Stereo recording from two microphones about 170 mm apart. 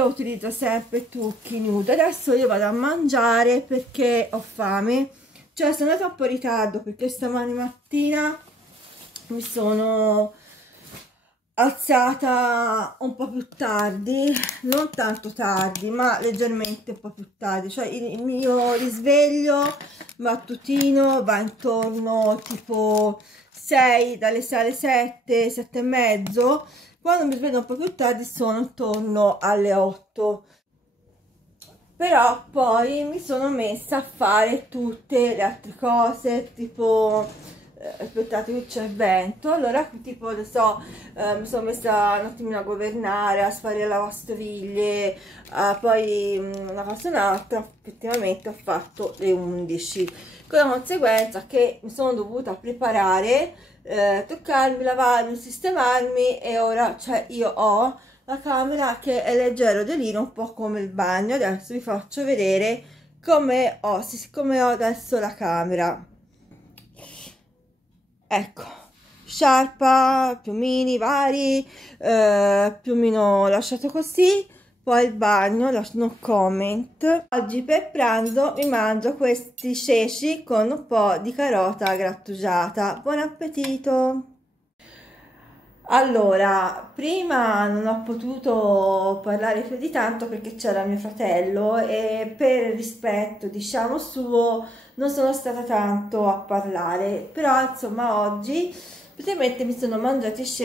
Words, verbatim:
utilizzo sempre trucchi nude. Adesso io vado a mangiare perché ho fame, cioè sono troppo in ritardo perché stamani mattina mi sono alzata un po' più tardi, non tanto tardi ma leggermente un po' più tardi, cioè il, il mio risveglio mattutino va intorno tipo sei, dalle sei alle sette, sette e mezzo. Quando mi sveglio un po' più tardi sono intorno alle otto, però poi mi sono messa a fare tutte le altre cose, tipo eh, aspettate che c'è il vento, allora tipo lo so, eh, mi sono messa un attimino a governare, a fare le lavastoviglie, eh, poi una cosa e un'altra, effettivamente ho fatto le undici, con la conseguenza che mi sono dovuta preparare, Eh, toccarmi, lavarmi, sistemarmi, e ora cioè io ho la camera che è leggero delino, un po' come il bagno. Adesso vi faccio vedere come ho, come ho adesso la camera. Ecco, sciarpa, piumini vari, eh, piumino lasciato così, poi il bagno, no comment. Oggi per pranzo mi mangio questi ceci con un po' di carota grattugiata. Buon appetito! Allora, prima non ho potuto parlare più di tanto perché c'era mio fratello e per rispetto, diciamo, suo non sono stata tanto a parlare, però insomma oggi praticamente mi sono mangiati i ceci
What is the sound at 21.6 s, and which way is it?
A woman's voice, 15° right (ahead or behind).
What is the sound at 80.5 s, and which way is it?
A woman's voice, centre (ahead or behind).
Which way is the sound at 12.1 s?
65° right (ahead or behind).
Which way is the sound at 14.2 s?
15° left (ahead or behind).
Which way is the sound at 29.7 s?
5° right (ahead or behind).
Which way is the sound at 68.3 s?
Centre (ahead or behind).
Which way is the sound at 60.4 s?
Centre (ahead or behind).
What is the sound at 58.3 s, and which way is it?
A woman's voice, 20° right (ahead or behind).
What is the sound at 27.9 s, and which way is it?
A woman's voice, 15° right (ahead or behind).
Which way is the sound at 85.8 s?
5° right (ahead or behind).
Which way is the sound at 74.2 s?
5° left (ahead or behind).